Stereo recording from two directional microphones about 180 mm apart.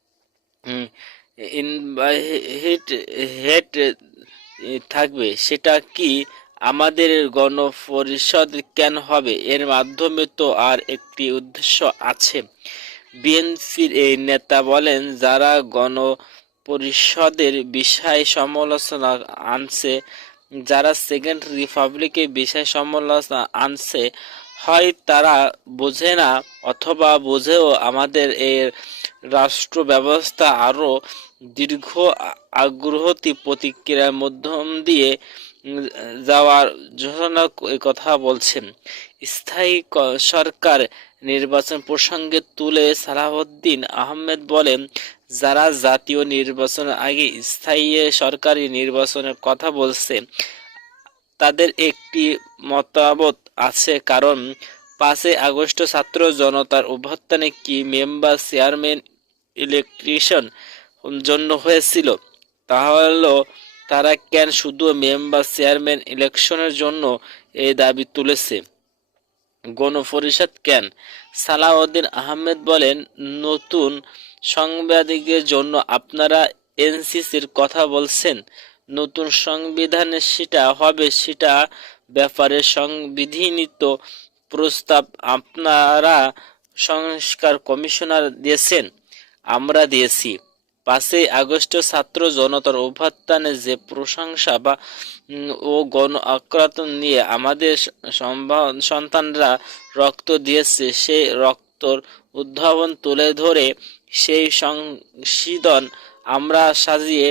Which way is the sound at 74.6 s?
10° right (ahead or behind).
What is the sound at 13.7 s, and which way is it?
Speech, 30° right (ahead or behind).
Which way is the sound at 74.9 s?
30° right (ahead or behind).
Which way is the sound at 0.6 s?
20° right (ahead or behind).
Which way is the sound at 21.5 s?
30° right (ahead or behind).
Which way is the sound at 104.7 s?
15° right (ahead or behind).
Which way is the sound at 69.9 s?
25° right (ahead or behind).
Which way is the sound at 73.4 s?
25° right (ahead or behind).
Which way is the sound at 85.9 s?
30° right (ahead or behind).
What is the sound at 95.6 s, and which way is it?
Speech, 25° right (ahead or behind).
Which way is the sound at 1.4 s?
35° right (ahead or behind).